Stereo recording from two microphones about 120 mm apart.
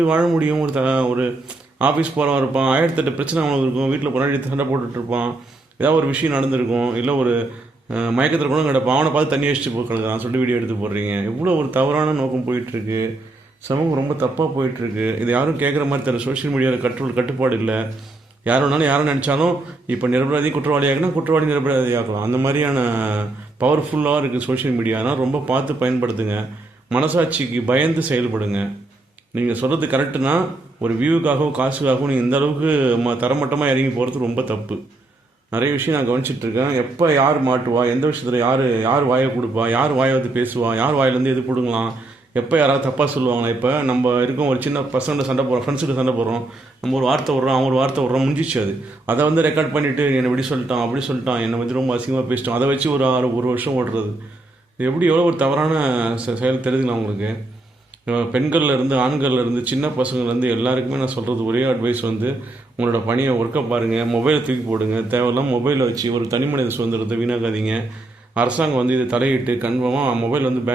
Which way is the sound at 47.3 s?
Centre (ahead or behind).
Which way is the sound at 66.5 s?
20° right (ahead or behind).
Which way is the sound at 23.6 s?
15° right (ahead or behind).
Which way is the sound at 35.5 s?
15° right (ahead or behind).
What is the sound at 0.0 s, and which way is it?
A man's voice, 10° right (ahead or behind).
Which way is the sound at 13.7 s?
20° right (ahead or behind).